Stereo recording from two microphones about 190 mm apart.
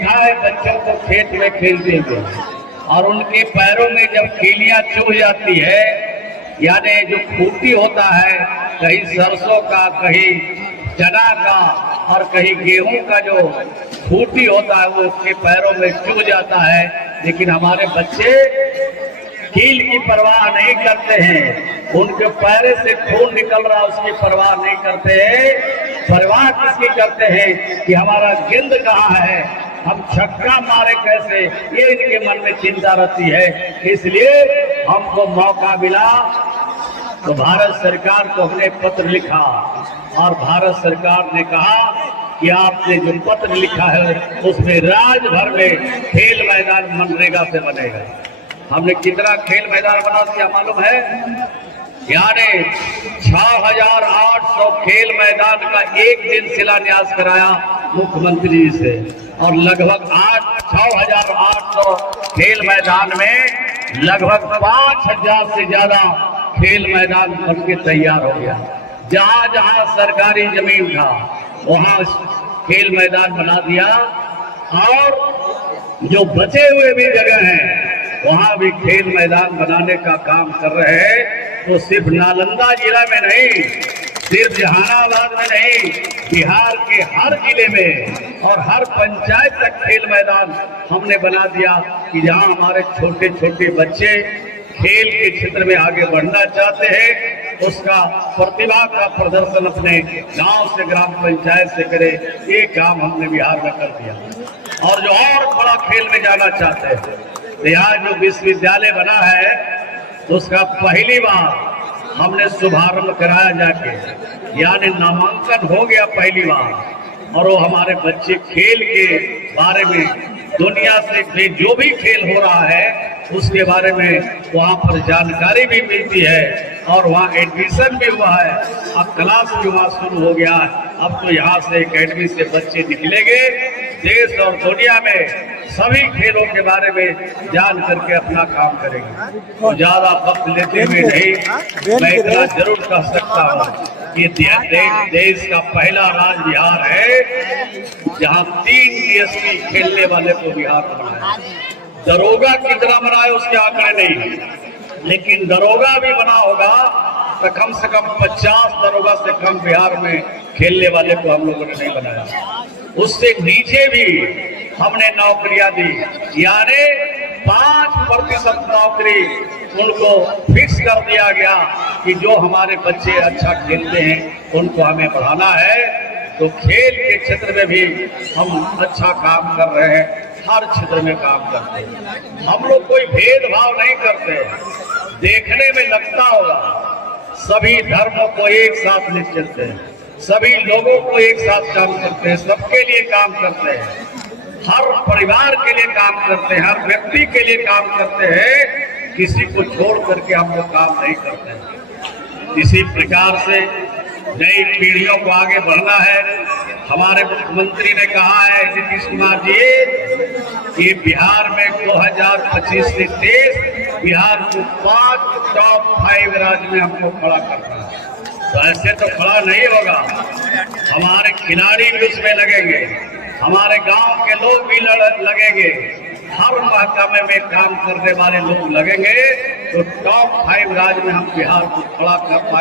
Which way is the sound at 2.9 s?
55° right (ahead or behind).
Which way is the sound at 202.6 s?
55° right (ahead or behind).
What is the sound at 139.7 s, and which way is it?
A man's voice, 60° right (ahead or behind).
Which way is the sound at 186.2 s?
60° right (ahead or behind).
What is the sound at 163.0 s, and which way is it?
A man's voice, 60° right (ahead or behind).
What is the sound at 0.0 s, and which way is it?
A man's voice, 50° right (ahead or behind).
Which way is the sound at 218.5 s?
55° right (ahead or behind).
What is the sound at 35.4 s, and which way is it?
A man's voice, 40° right (ahead or behind).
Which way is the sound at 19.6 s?
40° right (ahead or behind).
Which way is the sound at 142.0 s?
55° right (ahead or behind).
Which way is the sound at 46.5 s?
40° right (ahead or behind).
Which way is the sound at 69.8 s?
60° right (ahead or behind).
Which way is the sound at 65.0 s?
45° right (ahead or behind).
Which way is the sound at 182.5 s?
60° right (ahead or behind).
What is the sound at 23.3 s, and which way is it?
A man's voice, 40° right (ahead or behind).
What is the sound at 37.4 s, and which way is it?
A man's voice, 40° right (ahead or behind).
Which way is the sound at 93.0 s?
60° right (ahead or behind).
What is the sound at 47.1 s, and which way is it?
A man's voice, 60° right (ahead or behind).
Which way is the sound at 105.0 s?
55° right (ahead or behind).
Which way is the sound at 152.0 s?
60° right (ahead or behind).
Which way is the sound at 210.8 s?
55° right (ahead or behind).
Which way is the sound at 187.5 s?
60° right (ahead or behind).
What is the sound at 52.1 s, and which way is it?
A man's voice, 60° right (ahead or behind).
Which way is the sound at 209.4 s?
60° right (ahead or behind).